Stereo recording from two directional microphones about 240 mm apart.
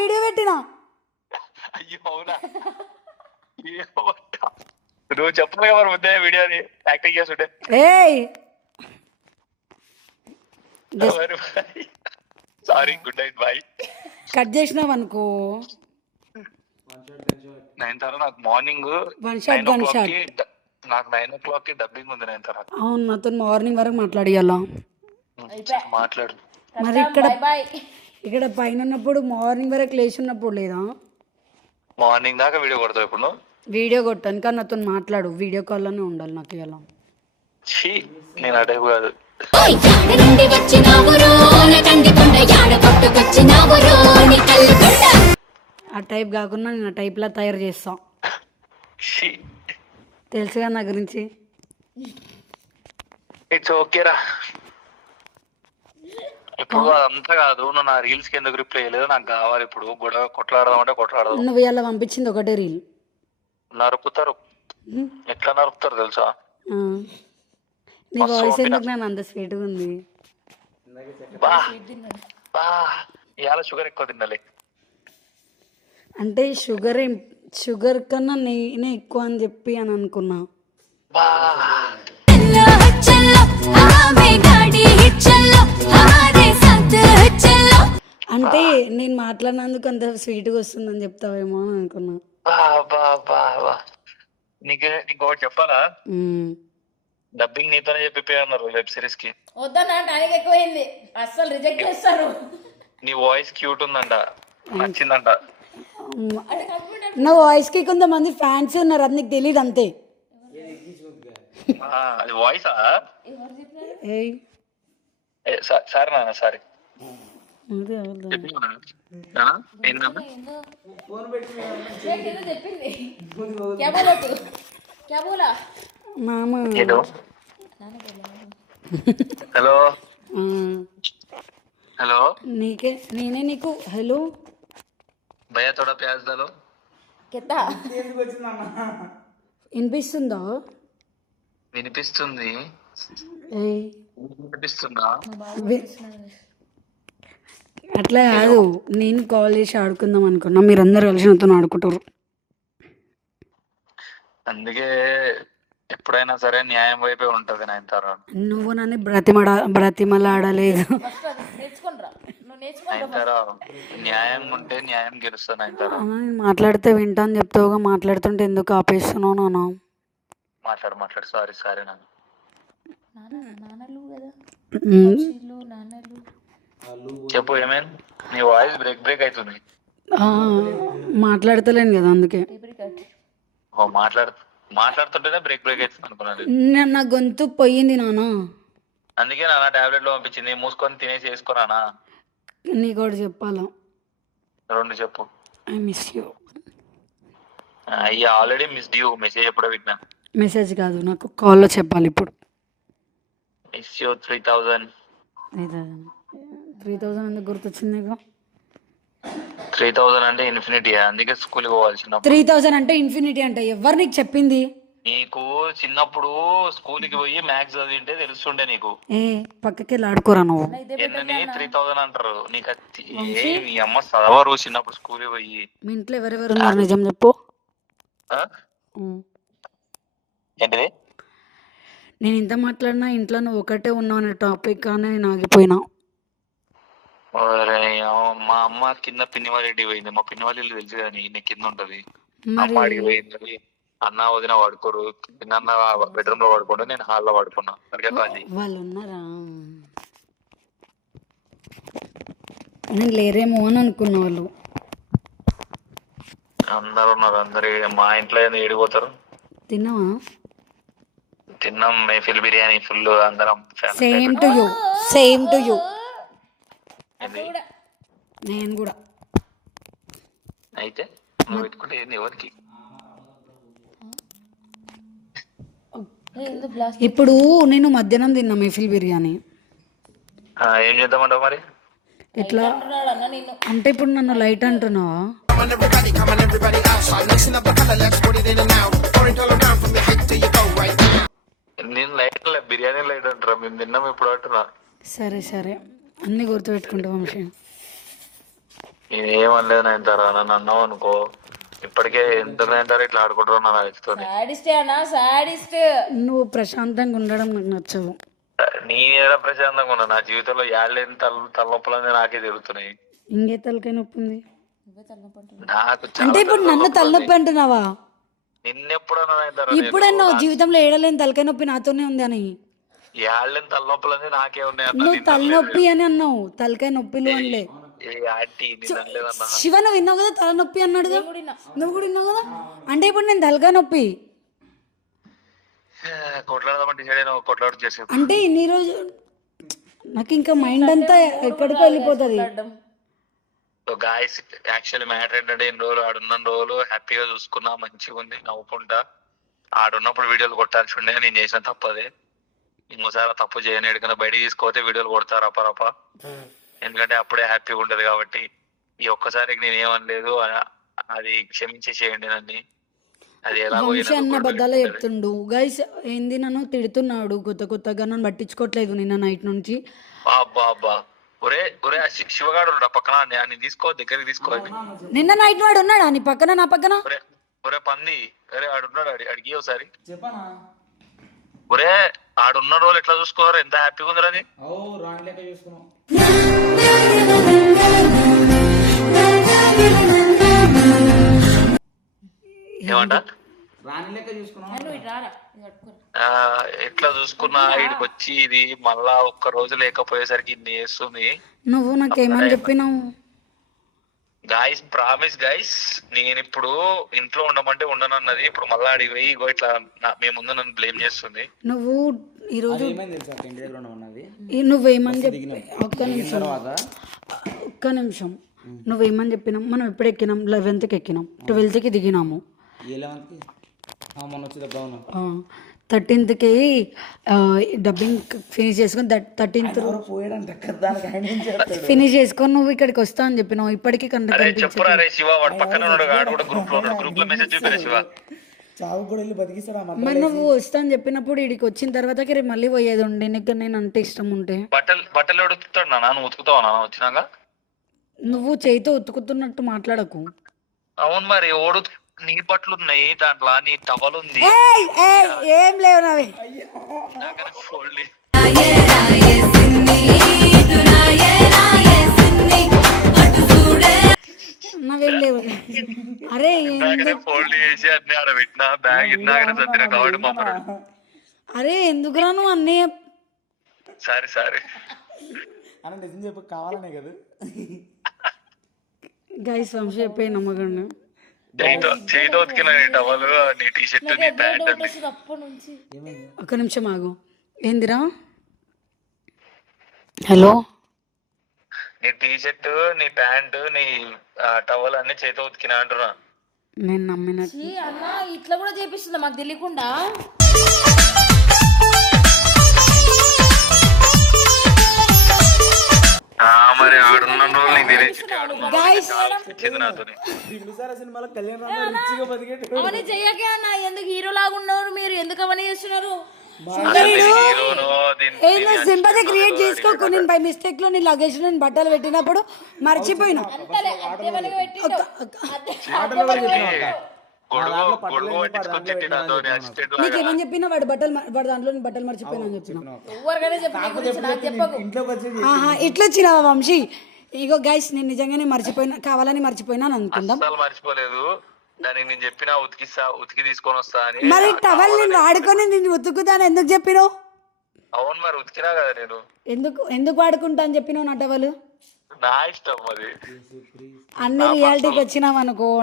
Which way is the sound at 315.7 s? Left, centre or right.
Left.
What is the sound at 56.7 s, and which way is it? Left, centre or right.
A man's voice, left.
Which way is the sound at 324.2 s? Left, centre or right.
Left.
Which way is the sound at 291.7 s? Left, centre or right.
Left.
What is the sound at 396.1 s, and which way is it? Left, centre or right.
A man's voice, left.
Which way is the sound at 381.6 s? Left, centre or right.
Left.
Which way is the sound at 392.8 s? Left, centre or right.
Left.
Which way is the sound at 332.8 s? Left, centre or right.
Left.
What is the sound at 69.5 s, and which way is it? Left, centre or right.
Speech, centre.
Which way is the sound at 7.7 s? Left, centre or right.
Right.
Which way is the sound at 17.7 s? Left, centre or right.
Left.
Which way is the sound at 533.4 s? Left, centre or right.
Centre.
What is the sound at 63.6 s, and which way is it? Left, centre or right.
A man's voice, left.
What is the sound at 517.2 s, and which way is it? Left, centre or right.
Speech, left.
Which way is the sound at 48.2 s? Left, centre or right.
Left.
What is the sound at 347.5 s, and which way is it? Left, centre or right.
Speech, left.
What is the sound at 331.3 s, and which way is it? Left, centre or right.
A woman's voice, left.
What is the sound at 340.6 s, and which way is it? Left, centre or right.
A woman's voice, left.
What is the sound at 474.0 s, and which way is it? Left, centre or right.
A man's voice, left.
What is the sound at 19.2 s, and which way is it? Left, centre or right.
Speech, right.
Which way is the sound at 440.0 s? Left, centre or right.
Left.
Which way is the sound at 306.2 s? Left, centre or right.
Left.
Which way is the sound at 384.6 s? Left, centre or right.
Left.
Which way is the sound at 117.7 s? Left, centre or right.
Left.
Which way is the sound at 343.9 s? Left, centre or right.
Left.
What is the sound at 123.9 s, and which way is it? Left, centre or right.
A woman's voice, centre.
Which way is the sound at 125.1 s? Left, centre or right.
Left.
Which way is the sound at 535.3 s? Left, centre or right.
Left.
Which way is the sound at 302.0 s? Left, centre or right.
Left.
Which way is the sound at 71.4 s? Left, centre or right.
Left.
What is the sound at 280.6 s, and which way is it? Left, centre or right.
A woman's voice, left.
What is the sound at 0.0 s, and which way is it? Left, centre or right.
Sigh, centre.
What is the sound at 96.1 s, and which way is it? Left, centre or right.
Speech, left.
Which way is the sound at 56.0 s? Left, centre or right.
Left.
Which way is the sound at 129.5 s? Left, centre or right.
Left.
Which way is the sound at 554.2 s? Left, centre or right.
Left.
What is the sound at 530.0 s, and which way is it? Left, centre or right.
Speech, left.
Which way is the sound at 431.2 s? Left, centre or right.
Left.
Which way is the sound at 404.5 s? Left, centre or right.
Left.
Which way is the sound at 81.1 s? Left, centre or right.
Left.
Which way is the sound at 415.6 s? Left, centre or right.
Left.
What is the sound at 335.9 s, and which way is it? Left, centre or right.
A man's voice, left.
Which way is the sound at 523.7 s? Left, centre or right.
Left.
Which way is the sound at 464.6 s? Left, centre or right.
Left.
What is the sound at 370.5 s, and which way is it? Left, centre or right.
A man's voice, left.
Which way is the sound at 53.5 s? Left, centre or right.
Left.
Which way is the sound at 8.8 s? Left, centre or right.
Right.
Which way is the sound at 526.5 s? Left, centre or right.
Left.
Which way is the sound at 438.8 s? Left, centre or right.
Left.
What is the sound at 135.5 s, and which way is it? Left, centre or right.
A man's voice, left.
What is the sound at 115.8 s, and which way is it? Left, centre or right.
Speech, left.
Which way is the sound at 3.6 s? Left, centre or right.
Left.